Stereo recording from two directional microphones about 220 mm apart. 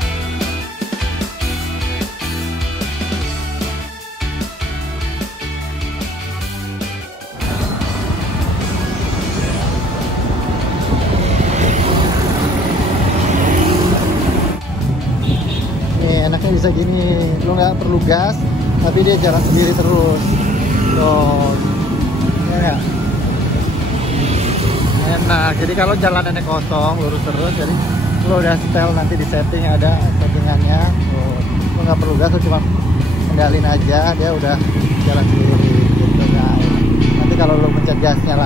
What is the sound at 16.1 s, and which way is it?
Music, 15° left (ahead or behind).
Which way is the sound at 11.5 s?
30° right (ahead or behind).